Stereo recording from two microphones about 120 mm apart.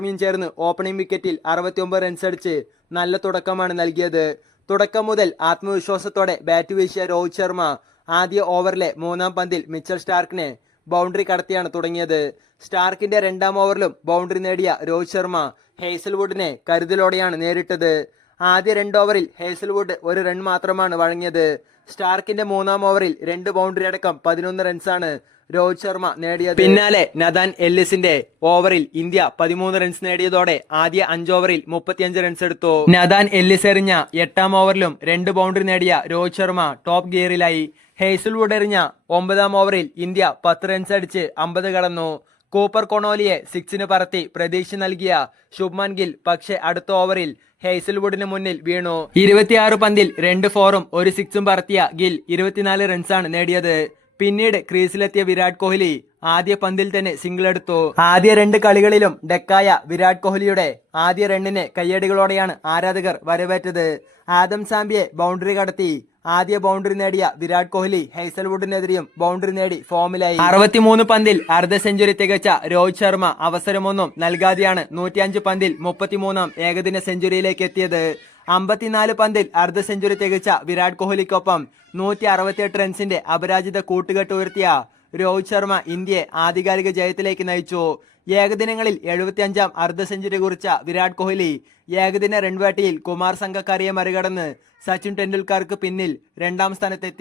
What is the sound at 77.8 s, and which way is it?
A man's voice, 25° left (ahead or behind).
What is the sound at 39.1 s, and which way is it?
A man's voice, 15° left (ahead or behind).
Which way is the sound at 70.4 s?
15° left (ahead or behind).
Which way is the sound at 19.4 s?
35° left (ahead or behind).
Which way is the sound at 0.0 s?
25° left (ahead or behind).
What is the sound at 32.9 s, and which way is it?
Speech, 10° left (ahead or behind).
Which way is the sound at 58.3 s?
20° left (ahead or behind).